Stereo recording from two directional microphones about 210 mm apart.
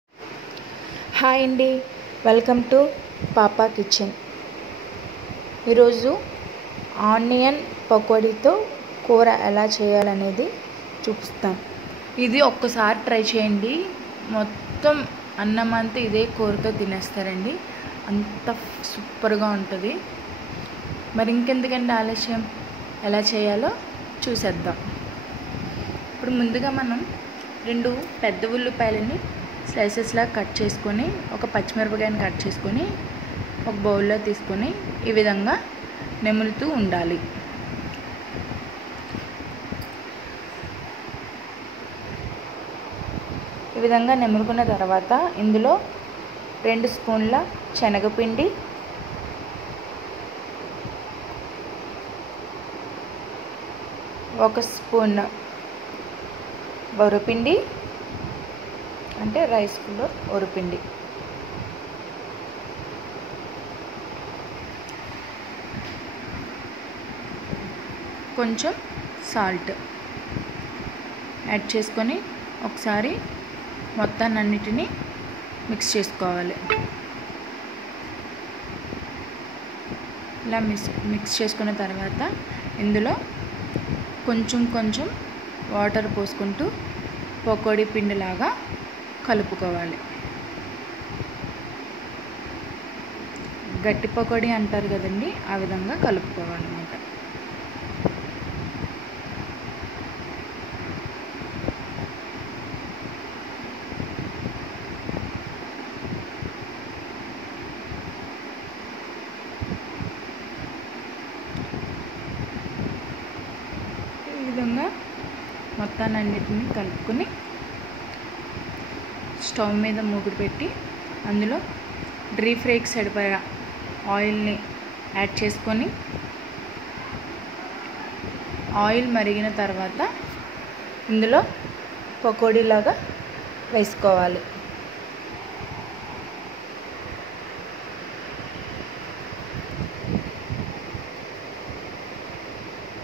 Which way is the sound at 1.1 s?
25° right (ahead or behind).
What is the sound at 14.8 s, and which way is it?
Speech, 5° right (ahead or behind).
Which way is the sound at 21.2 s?
10° right (ahead or behind).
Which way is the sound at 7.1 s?
15° right (ahead or behind).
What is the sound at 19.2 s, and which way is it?
A woman's voice, 10° right (ahead or behind).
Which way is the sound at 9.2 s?
15° right (ahead or behind).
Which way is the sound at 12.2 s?
5° right (ahead or behind).